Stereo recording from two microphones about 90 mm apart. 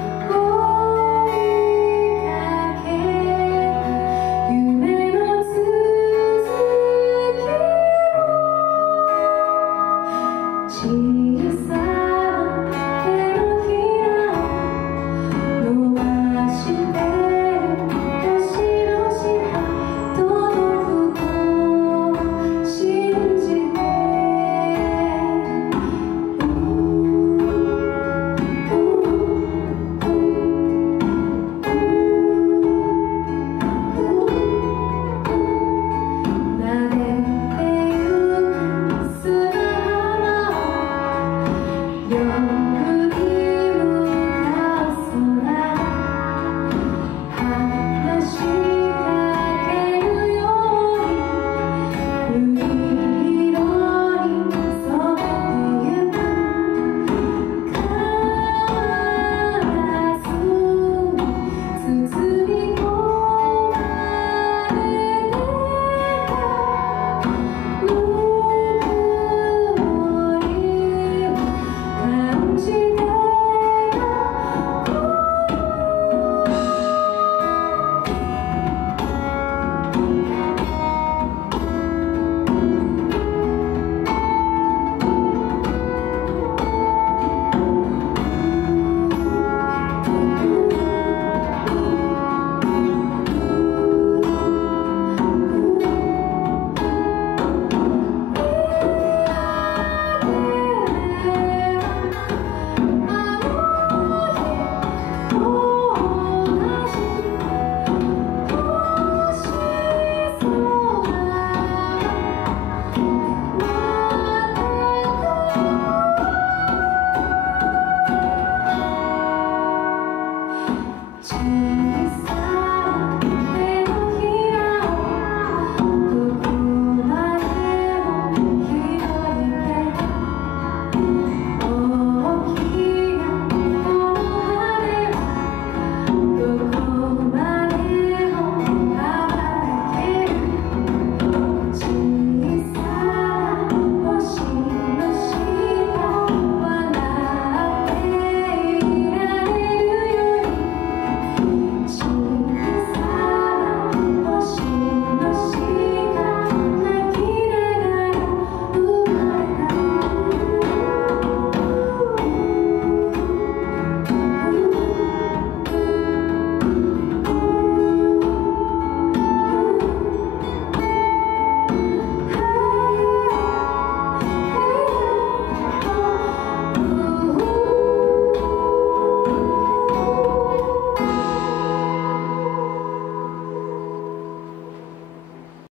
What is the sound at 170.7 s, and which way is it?
Music, 15° right (ahead or behind).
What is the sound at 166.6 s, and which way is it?
Music, 25° left (ahead or behind).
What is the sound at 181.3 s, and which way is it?
Music, 15° right (ahead or behind).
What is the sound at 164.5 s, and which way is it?
Music, 25° left (ahead or behind).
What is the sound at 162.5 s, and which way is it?
Music, 15° right (ahead or behind).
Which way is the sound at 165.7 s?
15° right (ahead or behind).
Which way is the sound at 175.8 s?
15° right (ahead or behind).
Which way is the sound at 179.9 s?
25° left (ahead or behind).